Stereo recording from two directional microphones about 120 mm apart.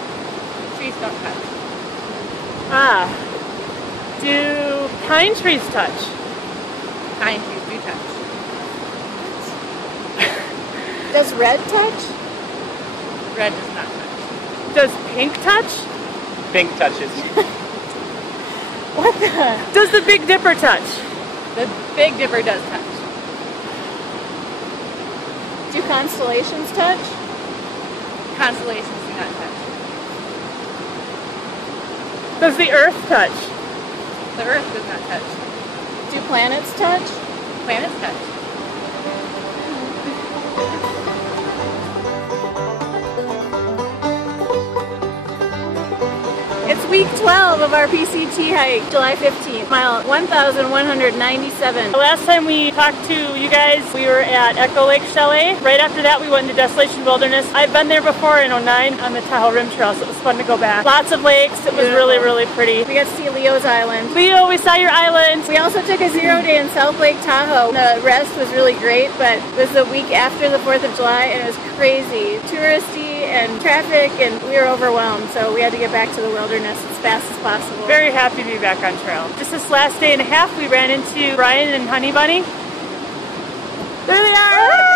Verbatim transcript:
Trees don't touch. Ah. Do pine trees touch? Pine trees do touch. Does red touch? Red does not touch. Does pink touch? Pink touches. What the? Does the Big Dipper touch? The Big Dipper does touch. Do constellations touch? Constellations do not touch. Does the Earth touch? The Earth does not touch. Do planets touch? Planets touch. It's week twelve of our P C T hike, July fifteenth, mile one thousand one hundred ninety-seven. The last time we talked to you guys, we were at Echo Lake Chalet. Right after that, we went into Desolation Wilderness. I've been there before in oh nine on the Tahoe Rim Trail, so it was fun to go back. Lots of lakes. It was really, really pretty. We got to see Leo's Island. Leo, we saw your island. We also took a zero day in South Lake Tahoe. The rest was really great, but it was the week after the fourth of July, and it was crazy. Touristy and traffic, and we were overwhelmed, so we had to get back to the wilderness as fast as possible. Very happy to be back on trail. Just this last day and a half, we ran into Brian and Honey Bunny. There they are!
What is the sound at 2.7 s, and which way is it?
Speech, 10° left (ahead or behind).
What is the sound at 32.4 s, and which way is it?
Speech, 10° left (ahead or behind).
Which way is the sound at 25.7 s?
25° right (ahead or behind).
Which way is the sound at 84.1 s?
25° left (ahead or behind).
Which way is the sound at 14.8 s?
10° left (ahead or behind).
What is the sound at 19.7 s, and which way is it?
Speech, 15° left (ahead or behind).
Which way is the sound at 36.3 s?
25° right (ahead or behind).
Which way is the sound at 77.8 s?
10° left (ahead or behind).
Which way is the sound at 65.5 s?
15° right (ahead or behind).